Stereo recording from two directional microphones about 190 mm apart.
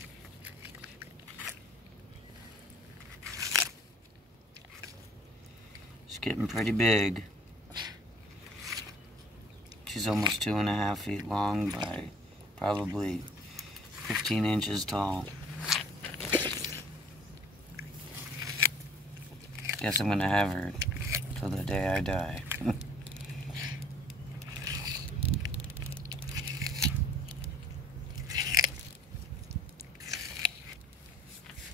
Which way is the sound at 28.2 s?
20° right (ahead or behind).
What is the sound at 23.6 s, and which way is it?
Vehicle, 90° right.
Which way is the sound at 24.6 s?
20° right (ahead or behind).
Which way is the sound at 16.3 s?
20° right (ahead or behind).